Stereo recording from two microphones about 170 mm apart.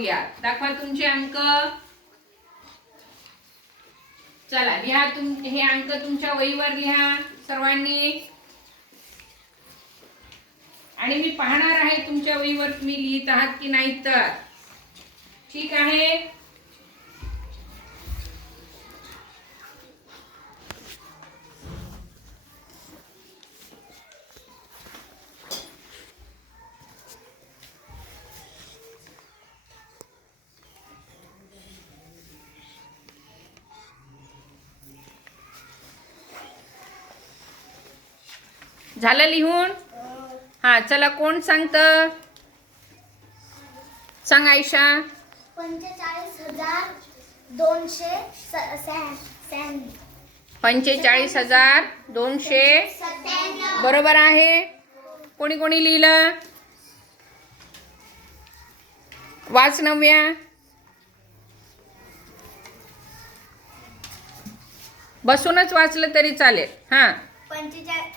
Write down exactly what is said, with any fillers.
दाखवा तुमचे अंक. चला लिहा तुम हे अंक तुमच्या वहीवर लिहा सर्वांनी. आणि मी पाहणार आहे तुमच्या वहीवर तुम्ही लिहित आहात की नाही तर. ठीक आहे. झालं लिहून. हा चला कोण सांगतं. सांग आयशा. पंचेचाळीस हजार दोनशे पंचेचाळीस हजार दोनशे बरोबर आहे. कोणी कोणी लिहिलं. वाच नव्या. बसूनच वाचलं तरी चालेल. हां पंचेचाळीस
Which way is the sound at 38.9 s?
5° left (ahead or behind).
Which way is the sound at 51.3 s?
10° left (ahead or behind).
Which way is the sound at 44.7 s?
15° left (ahead or behind).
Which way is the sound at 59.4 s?
10° left (ahead or behind).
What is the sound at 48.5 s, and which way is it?
A child's voice, 5° left (ahead or behind).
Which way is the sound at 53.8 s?
20° left (ahead or behind).